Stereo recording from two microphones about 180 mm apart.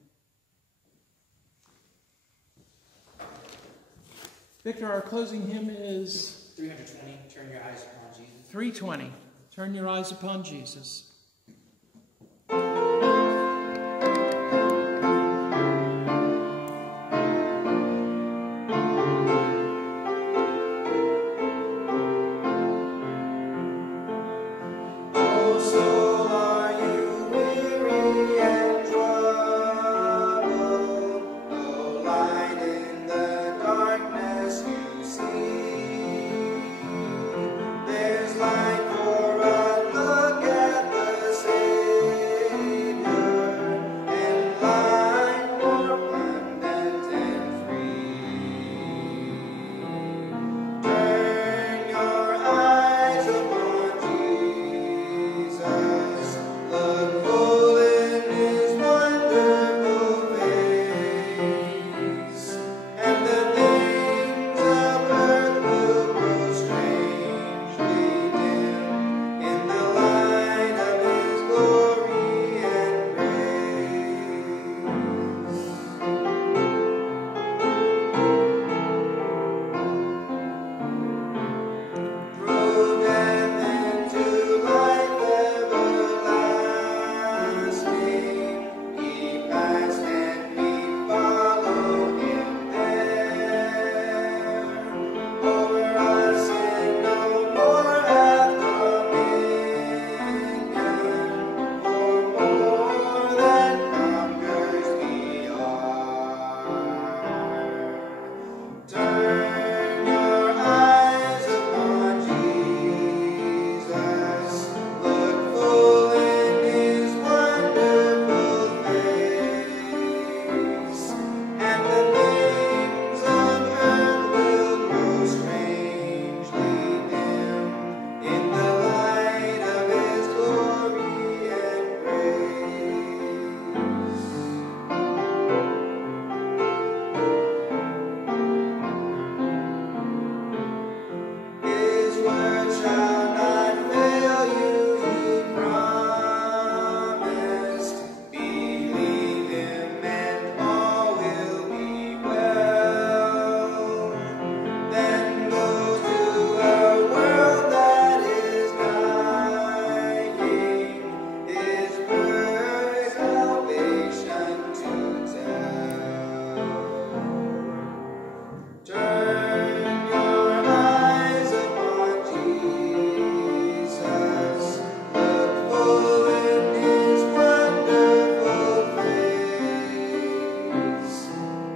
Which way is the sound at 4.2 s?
15° left (ahead or behind).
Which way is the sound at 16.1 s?
10° left (ahead or behind).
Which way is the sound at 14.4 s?
5° left (ahead or behind).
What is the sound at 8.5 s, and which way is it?
Speech, 5° left (ahead or behind).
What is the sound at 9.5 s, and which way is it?
A man's voice, 25° right (ahead or behind).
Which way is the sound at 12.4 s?
10° left (ahead or behind).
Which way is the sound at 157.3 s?
Centre (ahead or behind).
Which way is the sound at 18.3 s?
5° left (ahead or behind).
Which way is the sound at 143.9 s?
Centre (ahead or behind).